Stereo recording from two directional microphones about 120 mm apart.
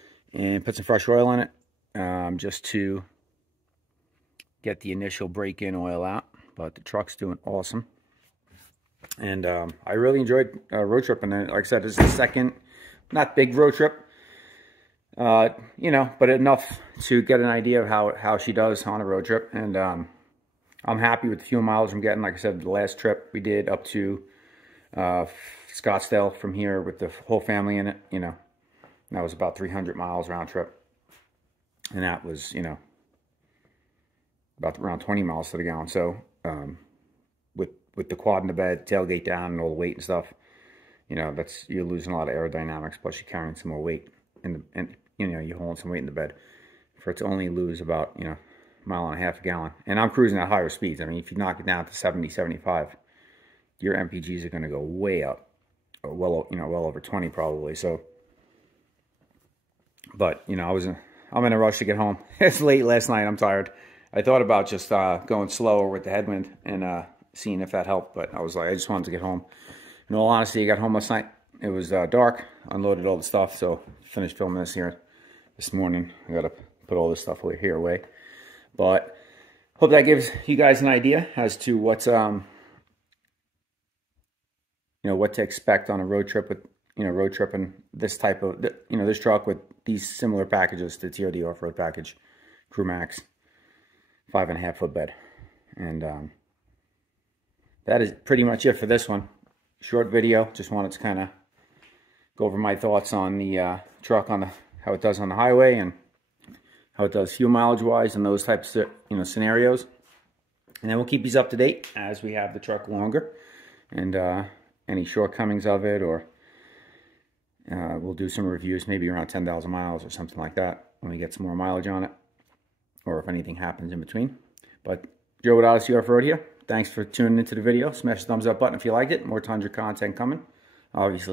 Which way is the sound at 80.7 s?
55° right (ahead or behind).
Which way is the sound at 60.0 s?
15° right (ahead or behind).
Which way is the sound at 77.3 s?
25° right (ahead or behind).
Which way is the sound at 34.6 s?
20° right (ahead or behind).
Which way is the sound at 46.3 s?
25° right (ahead or behind).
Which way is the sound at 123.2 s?
35° right (ahead or behind).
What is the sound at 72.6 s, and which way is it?
Speech, 40° right (ahead or behind).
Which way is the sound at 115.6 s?
20° right (ahead or behind).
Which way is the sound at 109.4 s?
30° right (ahead or behind).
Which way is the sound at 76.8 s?
45° right (ahead or behind).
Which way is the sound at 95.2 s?
25° right (ahead or behind).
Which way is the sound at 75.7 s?
35° right (ahead or behind).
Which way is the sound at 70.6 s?
35° right (ahead or behind).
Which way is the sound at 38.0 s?
15° right (ahead or behind).